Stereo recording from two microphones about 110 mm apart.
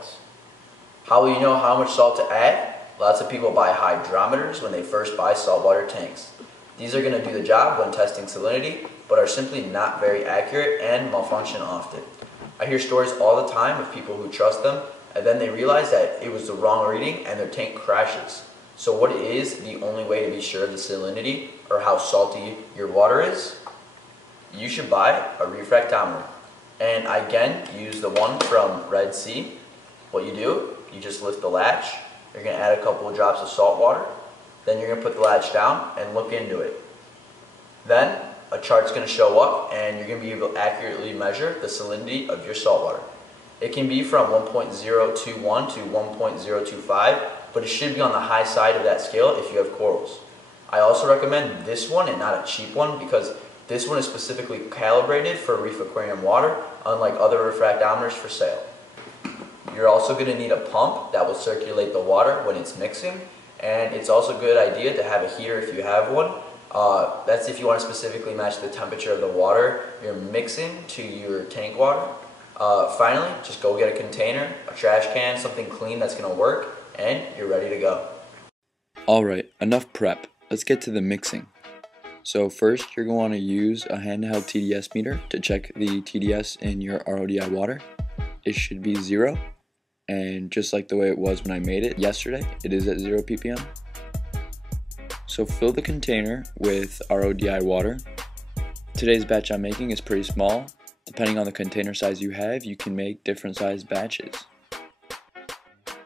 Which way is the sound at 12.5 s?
5° right (ahead or behind).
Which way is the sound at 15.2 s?
5° right (ahead or behind).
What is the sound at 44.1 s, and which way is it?
Speech, 10° right (ahead or behind).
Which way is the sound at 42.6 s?
15° right (ahead or behind).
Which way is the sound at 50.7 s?
5° right (ahead or behind).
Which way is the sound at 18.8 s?
5° right (ahead or behind).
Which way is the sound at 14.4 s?
15° right (ahead or behind).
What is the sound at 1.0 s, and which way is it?
Speech, 5° right (ahead or behind).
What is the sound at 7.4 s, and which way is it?
Speech, 5° right (ahead or behind).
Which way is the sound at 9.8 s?
5° right (ahead or behind).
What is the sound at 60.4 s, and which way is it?
Speech, 5° right (ahead or behind).